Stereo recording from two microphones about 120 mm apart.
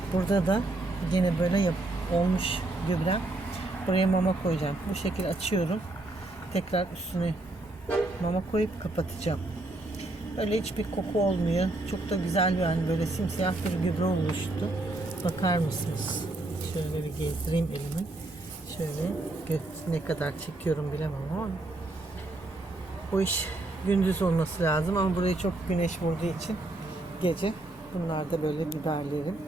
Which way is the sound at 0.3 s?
40° left (ahead or behind).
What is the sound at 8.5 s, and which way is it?
Speech, 55° left (ahead or behind).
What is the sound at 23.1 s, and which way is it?
Speech, 15° left (ahead or behind).